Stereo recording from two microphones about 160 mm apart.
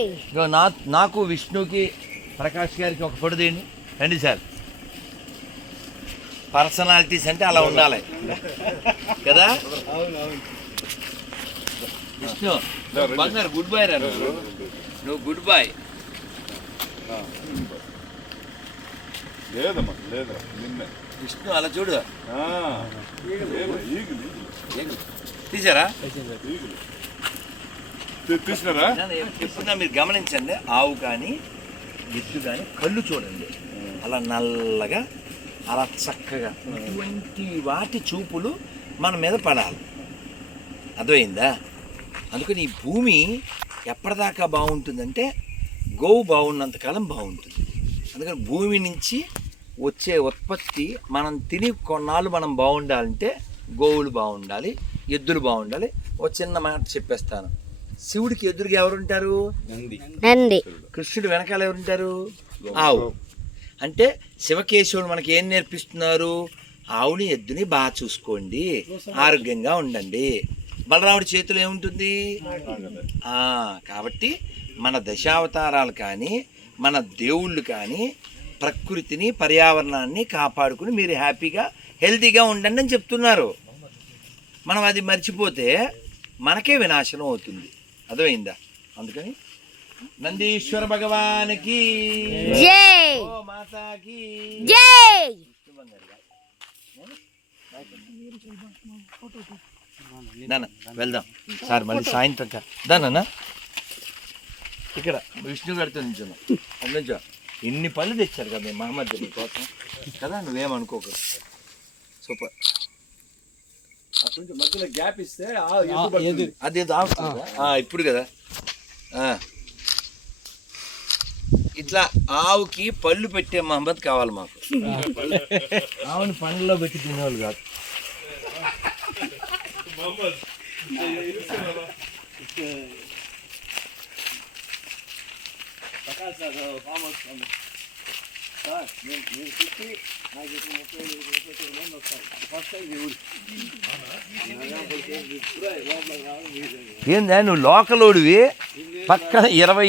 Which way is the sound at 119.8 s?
15° left (ahead or behind).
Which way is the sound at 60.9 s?
15° right (ahead or behind).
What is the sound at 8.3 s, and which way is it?
Speech, 45° left (ahead or behind).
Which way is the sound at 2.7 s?
15° left (ahead or behind).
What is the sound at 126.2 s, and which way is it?
Speech, 35° left (ahead or behind).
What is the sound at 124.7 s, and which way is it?
Speech, 35° right (ahead or behind).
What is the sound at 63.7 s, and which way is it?
Speech, 25° right (ahead or behind).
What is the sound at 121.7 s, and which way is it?
Speech, centre (ahead or behind).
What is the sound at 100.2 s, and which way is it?
A child's voice, centre (ahead or behind).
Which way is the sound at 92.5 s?
Centre (ahead or behind).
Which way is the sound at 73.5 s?
5° right (ahead or behind).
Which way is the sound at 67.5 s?
25° right (ahead or behind).